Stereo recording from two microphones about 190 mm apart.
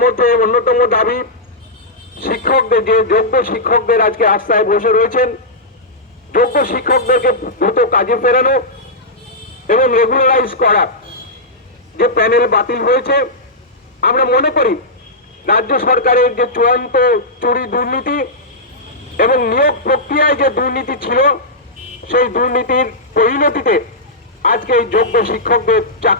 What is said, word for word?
মধ্যে অন্যতম দাবি শিক্ষকদের, যে যোগ্য শিক্ষকদের আজকে আস্থায় বসে রয়েছেন, যোগ্য শিক্ষকদেরকে দ্রুত কাজে ফেরানো এবং রেগুলারাইজ করা। যে প্যানেল বাতিল হয়েছে, আমরা মনে করি রাজ্য সরকারের যে চূড়ান্ত চুরি দুর্নীতি এবং নিয়োগ প্রক্রিয়ায় যে দুর্নীতি ছিল, সেই দুর্নীতির পরিণতিতে আজকে এই যোগ্য শিক্ষকদের চাকরি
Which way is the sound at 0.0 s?
50° left (ahead or behind).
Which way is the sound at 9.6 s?
45° left (ahead or behind).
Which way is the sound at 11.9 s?
50° left (ahead or behind).